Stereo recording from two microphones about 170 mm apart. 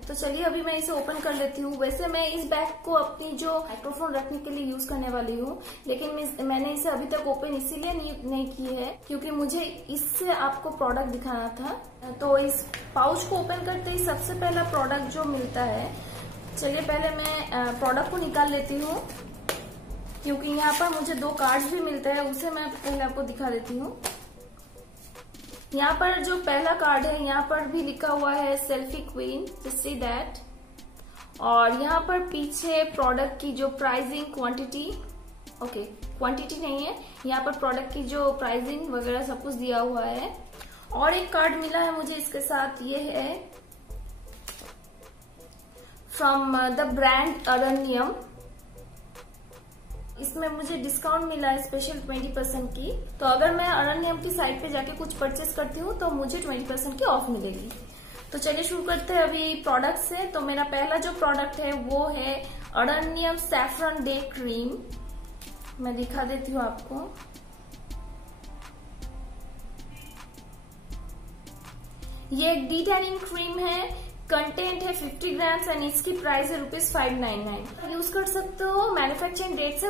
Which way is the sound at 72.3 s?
20° left (ahead or behind).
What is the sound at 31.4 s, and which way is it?
A woman's voice, 20° left (ahead or behind).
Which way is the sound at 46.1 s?
20° left (ahead or behind).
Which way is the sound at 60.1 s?
20° left (ahead or behind).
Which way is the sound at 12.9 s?
15° left (ahead or behind).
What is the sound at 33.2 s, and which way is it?
A woman's voice, 25° left (ahead or behind).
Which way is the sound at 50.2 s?
20° left (ahead or behind).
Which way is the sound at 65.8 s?
15° left (ahead or behind).